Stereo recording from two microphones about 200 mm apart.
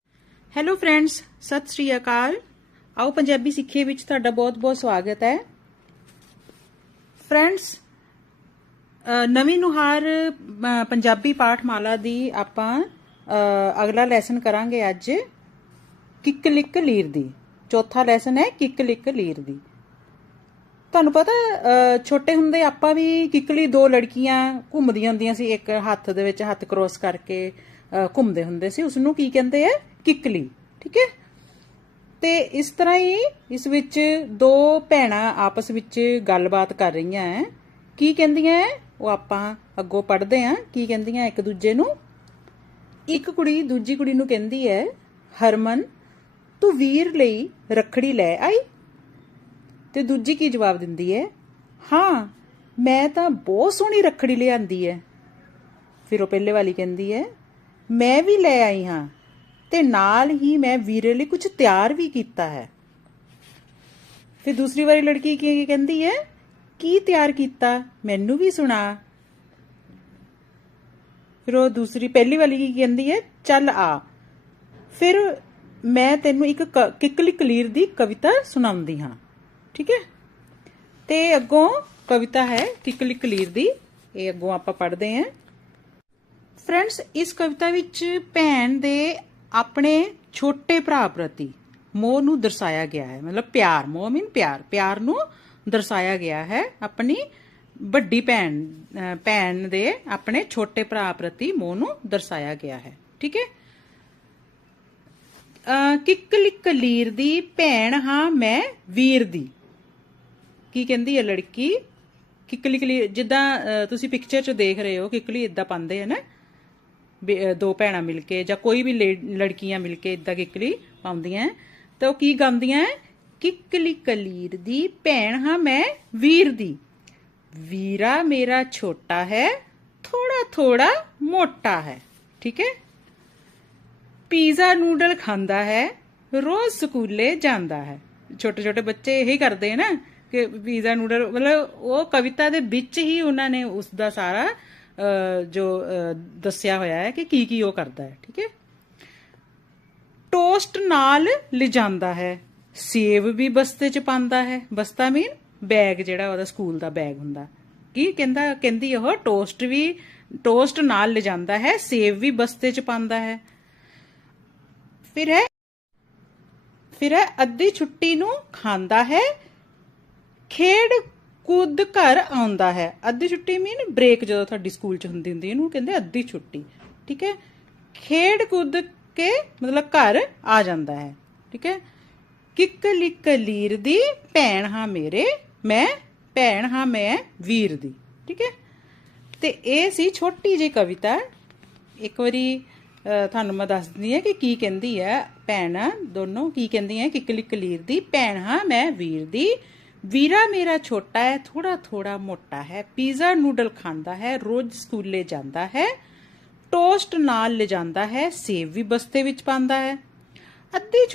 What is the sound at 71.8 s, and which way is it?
A woman's voice, 35° left (ahead or behind).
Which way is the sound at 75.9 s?
35° left (ahead or behind).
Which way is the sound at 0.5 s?
Centre (ahead or behind).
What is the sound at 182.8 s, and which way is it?
A woman's voice, centre (ahead or behind).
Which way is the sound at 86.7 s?
Centre (ahead or behind).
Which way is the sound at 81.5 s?
15° right (ahead or behind).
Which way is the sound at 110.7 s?
Centre (ahead or behind).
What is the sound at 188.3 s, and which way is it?
A woman's voice, centre (ahead or behind).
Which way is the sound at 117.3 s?
Centre (ahead or behind).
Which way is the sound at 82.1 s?
Centre (ahead or behind).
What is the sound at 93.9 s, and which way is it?
A woman's voice, centre (ahead or behind).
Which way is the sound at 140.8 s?
Centre (ahead or behind).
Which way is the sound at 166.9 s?
Centre (ahead or behind).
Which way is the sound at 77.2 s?
10° right (ahead or behind).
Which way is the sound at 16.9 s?
Centre (ahead or behind).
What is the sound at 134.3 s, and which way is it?
Speech, 5° right (ahead or behind).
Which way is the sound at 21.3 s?
Centre (ahead or behind).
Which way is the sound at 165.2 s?
Centre (ahead or behind).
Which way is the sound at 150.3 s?
Centre (ahead or behind).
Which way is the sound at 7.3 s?
15° left (ahead or behind).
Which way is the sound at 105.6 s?
Centre (ahead or behind).